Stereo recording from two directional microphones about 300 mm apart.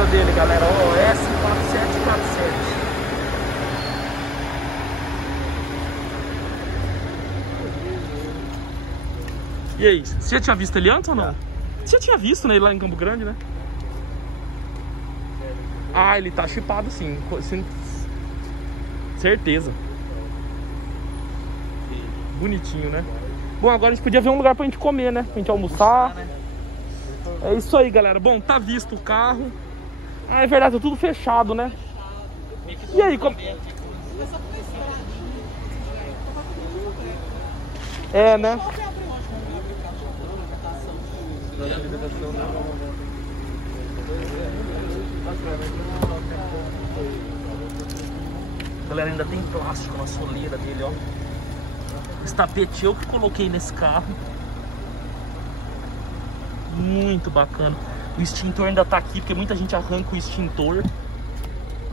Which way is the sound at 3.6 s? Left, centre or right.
Centre.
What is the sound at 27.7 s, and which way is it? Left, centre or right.
Speech, right.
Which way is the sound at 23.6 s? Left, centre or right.
Centre.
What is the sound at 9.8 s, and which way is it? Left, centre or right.
Speech, centre.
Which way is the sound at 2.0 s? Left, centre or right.
Centre.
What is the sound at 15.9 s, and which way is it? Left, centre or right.
Speech, centre.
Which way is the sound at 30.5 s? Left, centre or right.
Centre.